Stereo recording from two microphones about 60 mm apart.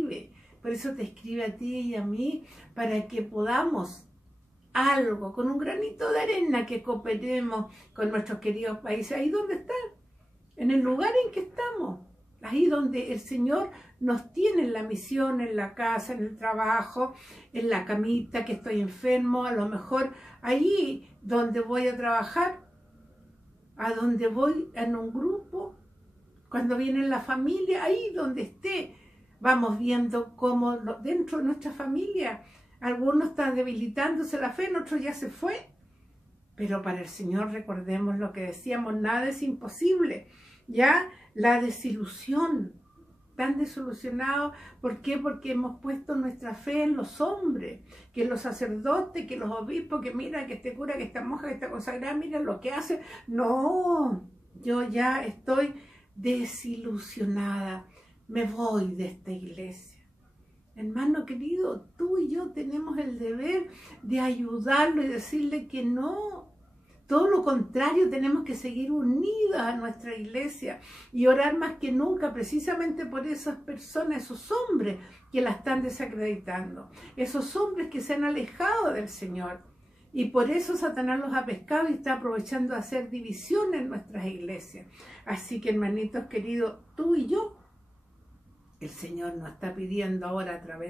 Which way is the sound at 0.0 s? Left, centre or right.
Centre.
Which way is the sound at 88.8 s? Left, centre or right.
Centre.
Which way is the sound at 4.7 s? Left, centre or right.
Centre.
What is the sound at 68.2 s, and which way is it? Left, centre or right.
A woman's voice, centre.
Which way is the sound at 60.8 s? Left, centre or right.
Centre.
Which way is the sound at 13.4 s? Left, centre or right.
Centre.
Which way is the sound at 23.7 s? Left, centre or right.
Centre.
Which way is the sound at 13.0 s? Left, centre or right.
Centre.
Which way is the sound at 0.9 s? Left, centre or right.
Centre.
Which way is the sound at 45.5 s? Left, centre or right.
Centre.